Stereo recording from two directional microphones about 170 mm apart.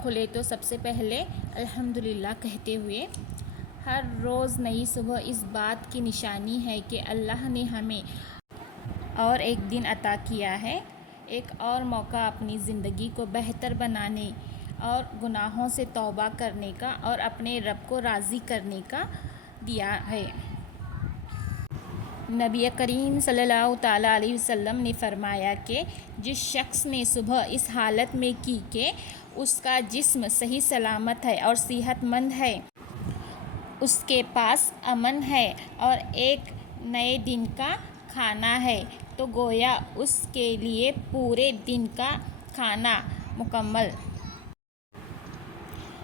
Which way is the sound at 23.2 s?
55° left (ahead or behind).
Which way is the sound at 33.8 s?
45° left (ahead or behind).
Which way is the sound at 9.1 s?
45° left (ahead or behind).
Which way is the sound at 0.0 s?
50° left (ahead or behind).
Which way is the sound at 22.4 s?
50° left (ahead or behind).